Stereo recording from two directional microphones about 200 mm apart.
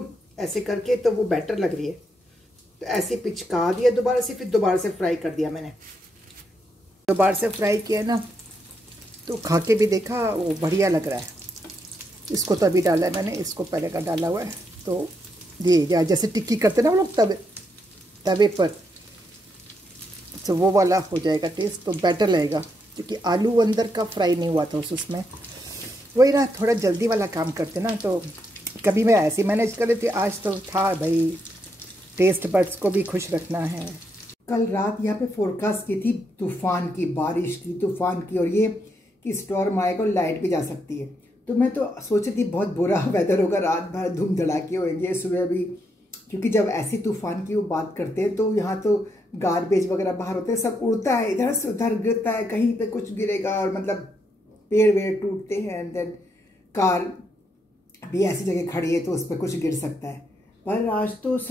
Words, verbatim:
ऐसे करके, तो वो बेटर लग रही है। तो ऐसे पिचका दिया दोबारा से, फिर दोबारा से फ्राई कर दिया मैंने। दोबारा से फ्राई किया ना, तो खा के भी देखा, वो बढ़िया लग रहा है। इसको तो अभी डाला है मैंने, इसको पहले का डाला हुआ है। तो ये जैसे टिक्की करते ना वो लोग तवे तवे पर, तो वो वाला हो जाएगा टेस्ट, तो बेटर लगेगा। क्योंकि आलू अंदर का फ्राई नहीं हुआ था उसमें, वही ना, थोड़ा जल्दी वाला काम करते ना, तो कभी मैं ऐसे मैनेज कर लेती। आज तो था भाई, टेस्ट बड्स को भी खुश रखना है। कल रात यहाँ पे फोरकास्ट की थी तूफान की, बारिश की, तूफान की, और ये कि स्टॉर्म आएगा और लाइट भी जा सकती है। तो मैं तो सोची थी बहुत बुरा वेदर होगा, रात भर धूम धड़ाके होंगे, सुबह भी, क्योंकि जब ऐसी तूफान की वो बात करते हैं तो यहाँ तो गार्बेज वगैरह बाहर होते हैं, सब उड़ता है, इधर से उधर गिरता है, कहीं पे कुछ गिरेगा, और मतलब पेड़ वेड़ टूटते हैं, एंड देन कार भी ऐसी जगह खड़ी है तो उस पर कुछ गिर सकता है। पर आज तो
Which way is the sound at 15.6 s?
20° right (ahead or behind).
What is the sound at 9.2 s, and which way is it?
Speech, 15° right (ahead or behind).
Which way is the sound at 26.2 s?
15° right (ahead or behind).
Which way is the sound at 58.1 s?
15° left (ahead or behind).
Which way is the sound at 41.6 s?
10° left (ahead or behind).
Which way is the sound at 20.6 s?
15° right (ahead or behind).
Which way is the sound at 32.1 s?
10° right (ahead or behind).